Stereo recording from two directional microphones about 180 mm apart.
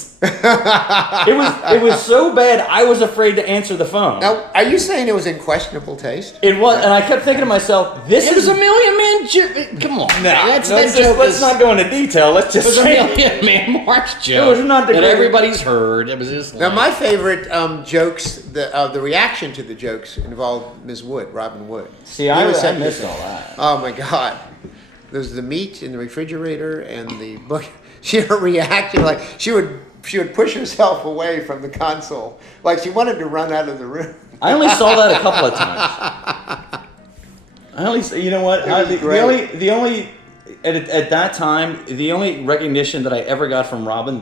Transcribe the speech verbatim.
it was it was so bad I was afraid to answer the phone. Now, are you saying it was in questionable taste? It was, and I kept thinking to myself, "This it is a Million Man joke." Come on, no, that's, no, that just, let's is, not go into detail. Let's just it was say a Million Man March joke. It was not the that great. Everybody's heard. It was just now like, my favorite um, jokes. The uh, the reaction to the jokes involved Miz Wood, Robin Wood. See, I, I missed all that. Oh my God, there's the meat in the refrigerator and the book. She her reaction like she would. She would push herself away from the console, like she wanted to run out of the room. I only saw that a couple of times. I only, you know what? I, the, the only, the only, at, at that time, the only recognition that I ever got from Robin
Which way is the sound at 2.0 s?
25° left (ahead or behind).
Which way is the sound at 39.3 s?
25° left (ahead or behind).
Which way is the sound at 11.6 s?
30° left (ahead or behind).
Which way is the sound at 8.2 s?
30° right (ahead or behind).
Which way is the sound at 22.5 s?
Centre (ahead or behind).